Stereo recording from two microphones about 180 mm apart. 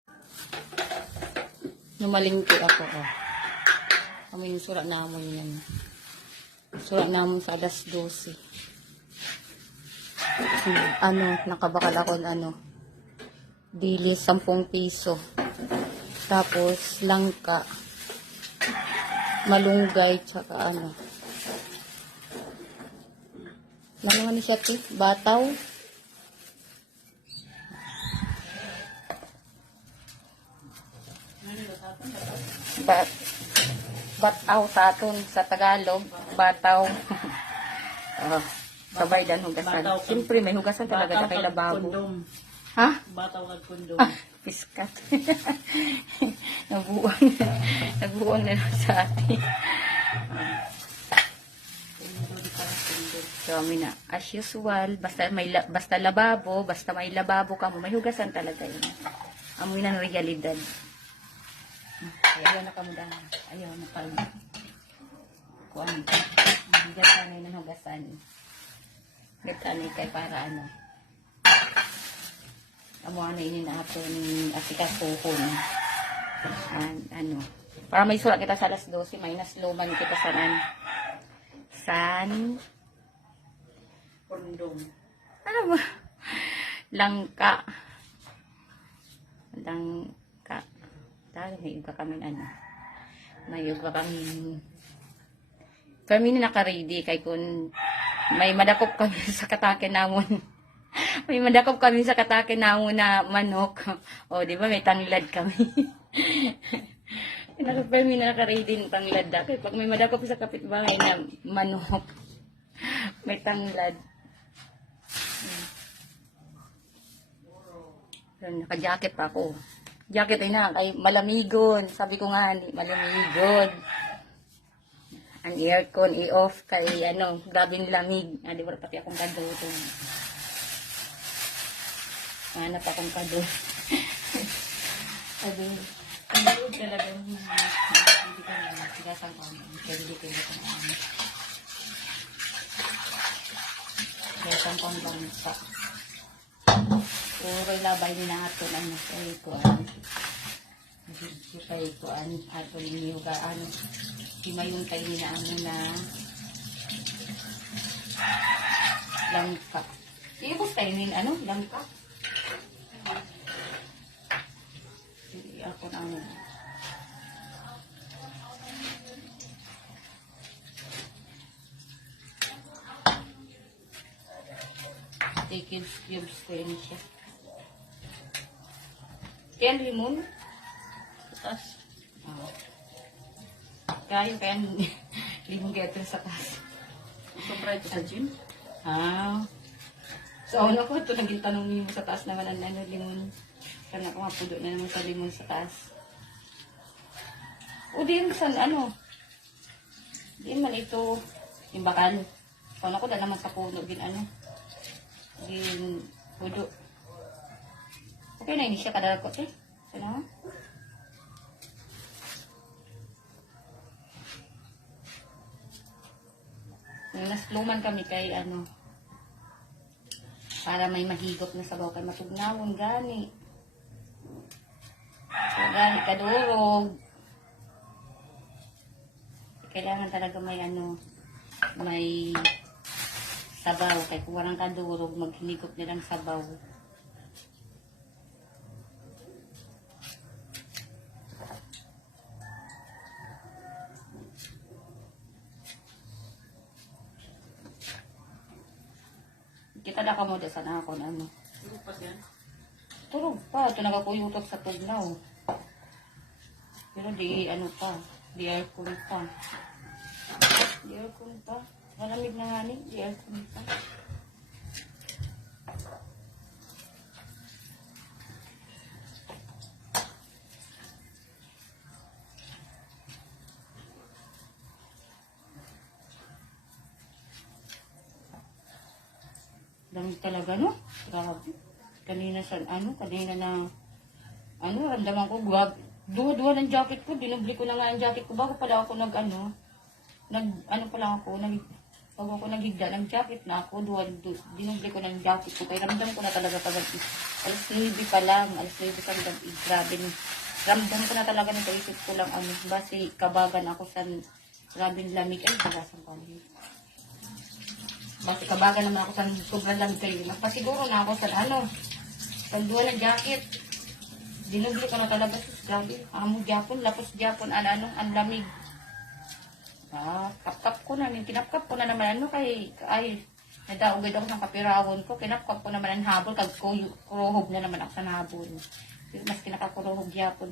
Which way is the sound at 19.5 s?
25° right (ahead or behind).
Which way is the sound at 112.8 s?
Centre (ahead or behind).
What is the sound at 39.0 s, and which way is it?
Speech, 15° right (ahead or behind).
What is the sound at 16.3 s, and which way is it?
A woman's voice, 15° right (ahead or behind).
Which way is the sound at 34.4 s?
5° right (ahead or behind).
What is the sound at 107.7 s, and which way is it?
Speech, 40° left (ahead or behind).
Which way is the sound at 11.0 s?
20° right (ahead or behind).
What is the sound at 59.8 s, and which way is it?
Speech, 5° left (ahead or behind).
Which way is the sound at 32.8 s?
Centre (ahead or behind).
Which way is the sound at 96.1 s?
Centre (ahead or behind).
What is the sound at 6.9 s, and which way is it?
Speech, 30° right (ahead or behind).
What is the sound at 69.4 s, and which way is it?
Speech, 20° left (ahead or behind).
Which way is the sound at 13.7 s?
25° right (ahead or behind).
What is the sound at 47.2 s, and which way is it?
Speech, centre (ahead or behind).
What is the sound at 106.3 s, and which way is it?
Speech, 30° left (ahead or behind).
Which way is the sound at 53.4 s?
Centre (ahead or behind).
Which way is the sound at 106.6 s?
30° left (ahead or behind).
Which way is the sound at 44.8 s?
15° right (ahead or behind).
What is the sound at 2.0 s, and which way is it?
Speech, 30° right (ahead or behind).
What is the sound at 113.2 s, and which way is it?
Speech, 10° left (ahead or behind).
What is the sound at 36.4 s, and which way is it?
Speech, 15° right (ahead or behind).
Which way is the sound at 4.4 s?
30° right (ahead or behind).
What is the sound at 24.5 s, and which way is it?
Speech, 25° right (ahead or behind).